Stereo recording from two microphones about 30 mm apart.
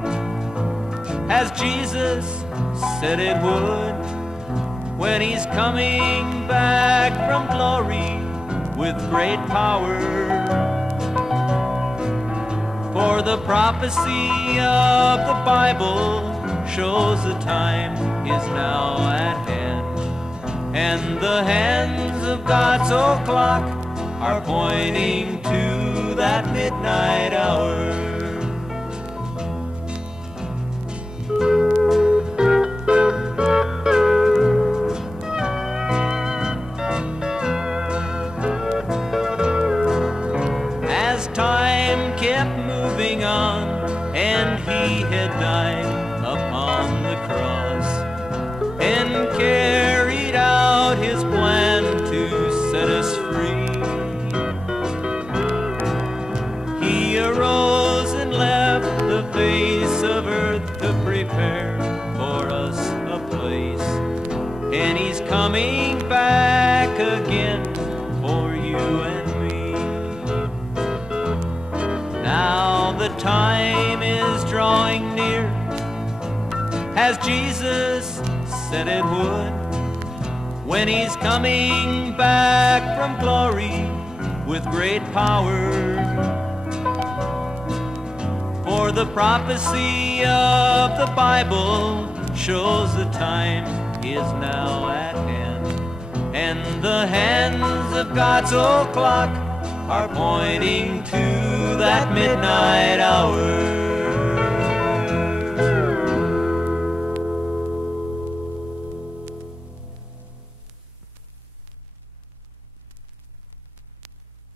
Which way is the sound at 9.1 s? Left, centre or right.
Right.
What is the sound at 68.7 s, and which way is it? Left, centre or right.
Music, right.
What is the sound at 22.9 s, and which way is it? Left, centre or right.
Music, right.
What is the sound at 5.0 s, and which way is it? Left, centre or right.
Music, right.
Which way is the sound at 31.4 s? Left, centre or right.
Centre.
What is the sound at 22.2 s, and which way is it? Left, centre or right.
Music, right.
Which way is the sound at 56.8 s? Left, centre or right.
Right.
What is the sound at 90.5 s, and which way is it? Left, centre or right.
Music, right.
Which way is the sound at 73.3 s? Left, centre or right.
Right.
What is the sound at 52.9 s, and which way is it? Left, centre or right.
Music, centre.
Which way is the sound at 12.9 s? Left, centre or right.
Right.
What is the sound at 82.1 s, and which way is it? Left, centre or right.
Music, right.